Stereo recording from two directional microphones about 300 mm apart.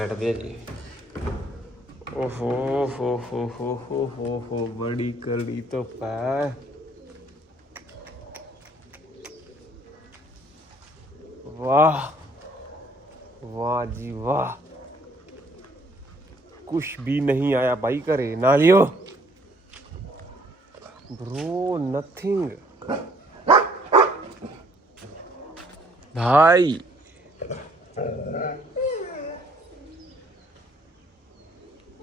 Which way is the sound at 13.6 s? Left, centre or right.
Centre.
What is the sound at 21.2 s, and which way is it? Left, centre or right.
Speech, centre.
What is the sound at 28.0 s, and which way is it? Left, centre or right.
Dog, left.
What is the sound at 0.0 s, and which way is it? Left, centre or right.
Speech, centre.